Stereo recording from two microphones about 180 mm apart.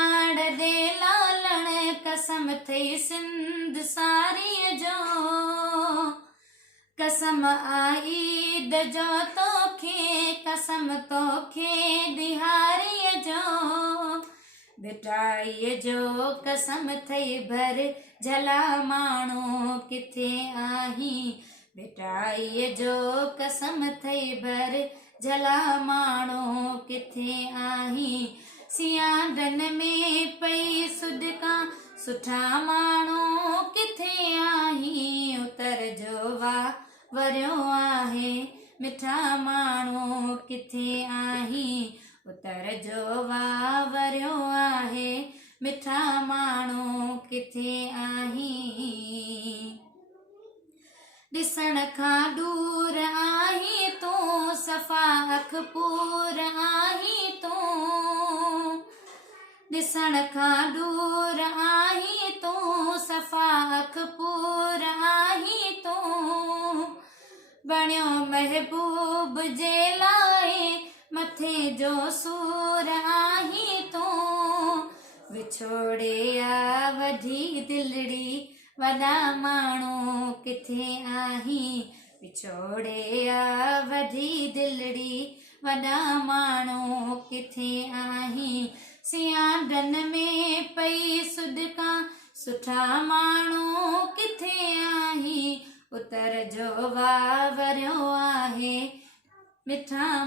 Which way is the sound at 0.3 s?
15° left (ahead or behind).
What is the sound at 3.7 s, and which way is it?
Music, 10° left (ahead or behind).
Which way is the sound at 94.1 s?
15° left (ahead or behind).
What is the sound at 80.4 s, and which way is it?
Female singing, 15° left (ahead or behind).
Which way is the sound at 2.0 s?
15° left (ahead or behind).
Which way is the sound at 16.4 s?
15° left (ahead or behind).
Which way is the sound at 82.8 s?
15° left (ahead or behind).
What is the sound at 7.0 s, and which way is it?
Female singing, 10° left (ahead or behind).